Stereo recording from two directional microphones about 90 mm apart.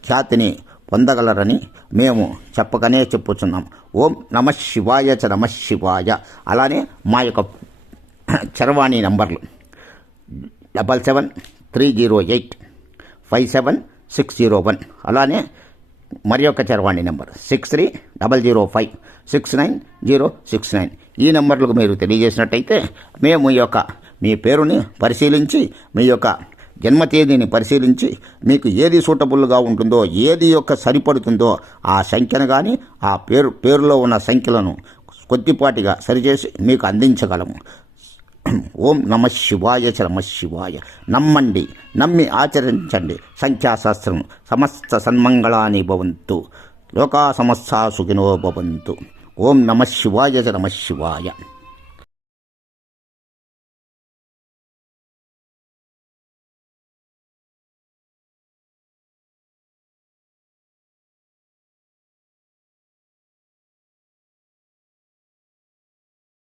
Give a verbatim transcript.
ఖ్యాతిని పొందగలరని మేము చెప్పకనే చెప్పుచున్నాం. ఓం నమ శివాయ చ నమ శివాయ. అలానే మా యొక్క చరవాణి నంబర్లు double seven three zero eight five seven six zero one. అలానే మరి యొక్క చరవాణి number six three double zero five six nine zero six nine. ఈ నెంబర్లకు మీరు తెలియజేసినట్టయితే మేము ఈ యొక్క మీ పేరుని పరిశీలించి మీ యొక్క జన్మ తేదీని పరిశీలించి మీకు ఏది సూటబుల్గా ఉంటుందో, ఏది యొక్క సరిపడుతుందో ఆ సంఖ్యను కానీ ఆ పేరు పేరులో ఉన్న సంఖ్యలను కొద్దిపాటిగా సరిచేసి మీకు అందించగలము. ఓం నమ శివాయ చ నమ శివాయ. నమ్మండి, నమ్మి ఆచరించండి సంఖ్యాశాస్త్రం. సమస్త సన్మంగళాని భవంతు. లోకా సమస్తా సుఖినో భవంతు. ఓం నమ శివాయ చ నమ శివాయ.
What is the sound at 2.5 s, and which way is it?
Speech, 40° right (ahead or behind).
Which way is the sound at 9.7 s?
25° right (ahead or behind).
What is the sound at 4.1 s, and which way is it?
Speech, 25° right (ahead or behind).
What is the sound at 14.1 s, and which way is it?
Speech, 25° right (ahead or behind).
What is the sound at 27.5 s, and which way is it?
Speech, 30° right (ahead or behind).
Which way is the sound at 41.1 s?
25° right (ahead or behind).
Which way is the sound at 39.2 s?
40° right (ahead or behind).